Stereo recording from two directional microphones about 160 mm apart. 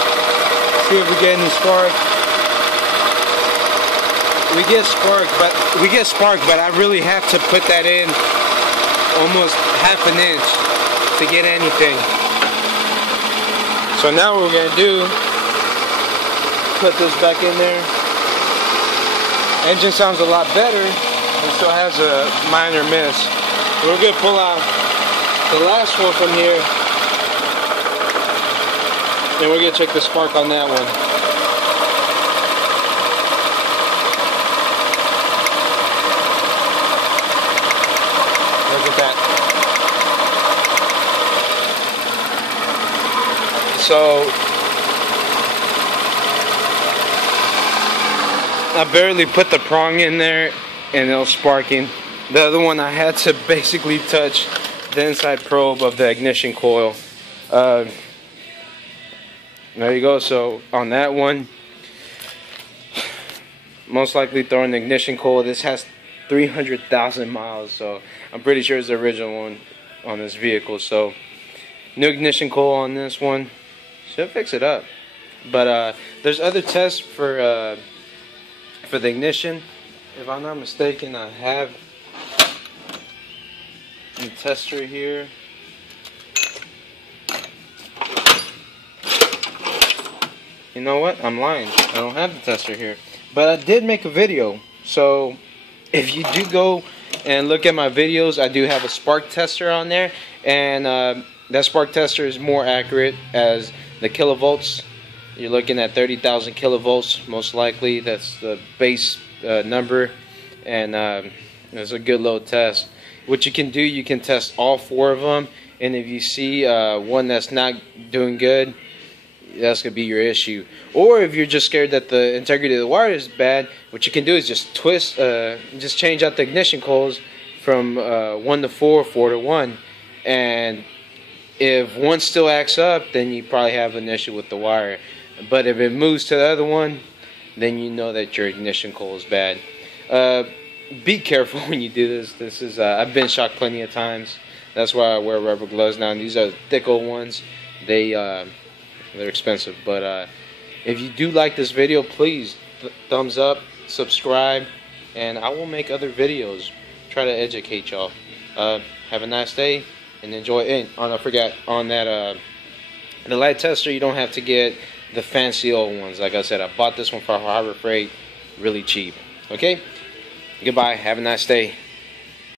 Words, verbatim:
See if we get any spark. We get spark, but we get spark, but I really have to put that in almost half an inch to get anything. So now what we're gonna do, put this back in there. Engine sounds a lot better. It still has a minor miss. We're gonna pull out the last one from here, and we're gonna check the spark on that one. Look at that. So I barely put the prong in there and it was sparking. The other one I had to basically touch the inside probe of the ignition coil. Uh, there you go. So on that one, most likely throwing the ignition coil. This has three hundred thousand miles, so I'm pretty sure it's the original one on this vehicle. So new ignition coil on this one. Should fix it up. But uh, there's other tests for uh, for the ignition. If I'm not mistaken, I have the tester here. You know what? I'm lying. I don't have the tester here. But I did make a video. So if you do go and look at my videos, I do have a spark tester on there. And uh, that spark tester is more accurate as the kilovolts. You're looking at thirty thousand kilovolts, most likely. That's the base uh, number, and uh, it's a good load test. What you can do, you can test all four of them, and if you see uh, one that's not doing good, that's gonna be your issue. Or if you're just scared that the integrity of the wire is bad, what you can do is just twist, uh, just change out the ignition coils from uh, one to four, four to one, and if one still acts up, then you probably have an issue with the wire. But if it moves to the other one, then you know that your ignition coil is bad. Uh, be careful when you do this. This is uh, I've been shocked plenty of times. That's why I wear rubber gloves now. And these are thick old ones. They uh, they're expensive. But uh, if you do like this video, please th thumbs up, subscribe, and I will make other videos. Try to educate y'all. Uh, have a nice day. And enjoy it. Oh, I forgot on that uh, the light tester. You don't have to get the fancy old ones. Like I said, I bought this one for Harbor Freight, really cheap. Okay. Goodbye. Have a nice day.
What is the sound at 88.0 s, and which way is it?
Door, 45° right (ahead or behind).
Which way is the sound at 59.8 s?
10° right (ahead or behind).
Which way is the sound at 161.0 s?
15° left (ahead or behind).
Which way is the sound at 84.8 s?
10° right (ahead or behind).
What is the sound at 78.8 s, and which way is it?
A man's voice, centre (ahead or behind).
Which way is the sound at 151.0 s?
Centre (ahead or behind).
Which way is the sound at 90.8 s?
10° right (ahead or behind).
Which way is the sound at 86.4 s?
25° right (ahead or behind).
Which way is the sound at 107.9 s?
5° right (ahead or behind).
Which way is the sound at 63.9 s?
5° right (ahead or behind).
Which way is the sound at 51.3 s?
10° right (ahead or behind).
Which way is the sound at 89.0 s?
40° right (ahead or behind).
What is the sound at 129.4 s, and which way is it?
Speech, centre (ahead or behind).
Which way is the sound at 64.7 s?
5° right (ahead or behind).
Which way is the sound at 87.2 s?
35° right (ahead or behind).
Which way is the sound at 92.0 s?
10° right (ahead or behind).